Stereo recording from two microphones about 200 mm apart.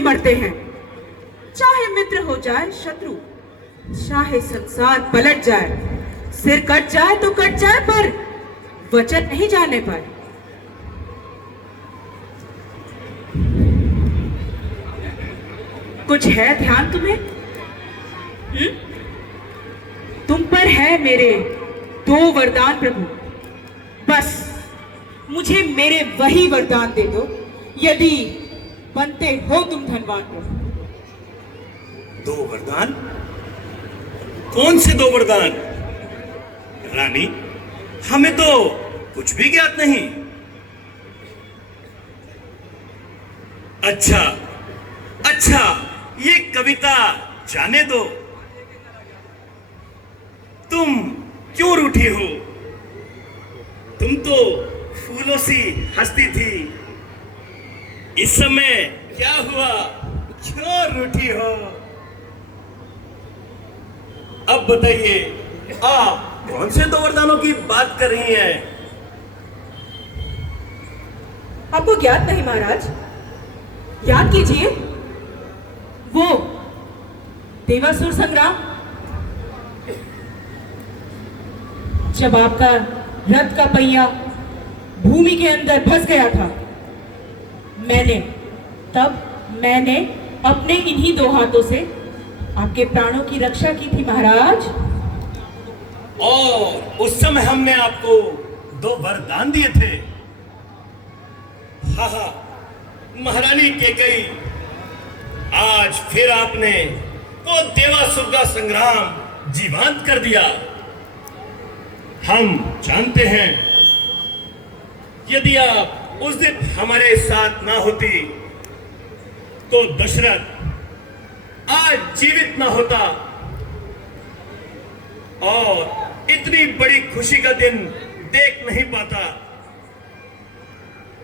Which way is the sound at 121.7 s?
20° left (ahead or behind).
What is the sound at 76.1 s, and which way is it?
A man's voice, 20° left (ahead or behind).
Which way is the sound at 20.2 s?
20° left (ahead or behind).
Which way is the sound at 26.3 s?
20° left (ahead or behind).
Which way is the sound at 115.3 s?
25° left (ahead or behind).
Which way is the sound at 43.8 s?
Centre (ahead or behind).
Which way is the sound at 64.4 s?
15° left (ahead or behind).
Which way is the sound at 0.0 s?
20° left (ahead or behind).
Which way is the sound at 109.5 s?
20° left (ahead or behind).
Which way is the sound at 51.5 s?
15° left (ahead or behind).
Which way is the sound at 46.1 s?
15° left (ahead or behind).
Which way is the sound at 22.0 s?
20° left (ahead or behind).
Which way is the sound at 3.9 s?
20° left (ahead or behind).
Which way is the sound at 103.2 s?
20° left (ahead or behind).